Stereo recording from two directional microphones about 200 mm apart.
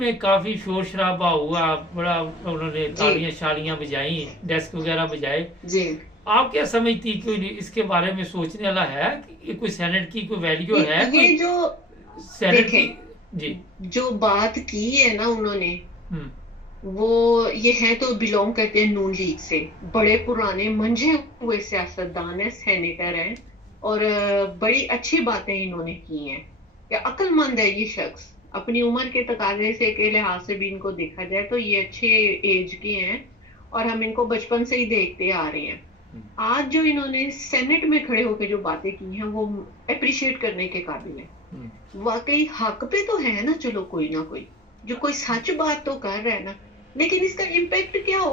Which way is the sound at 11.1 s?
20° left (ahead or behind).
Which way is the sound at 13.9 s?
20° left (ahead or behind).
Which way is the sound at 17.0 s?
20° left (ahead or behind).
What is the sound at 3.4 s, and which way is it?
A man's voice, 5° left (ahead or behind).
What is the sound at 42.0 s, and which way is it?
A woman's voice, 20° left (ahead or behind).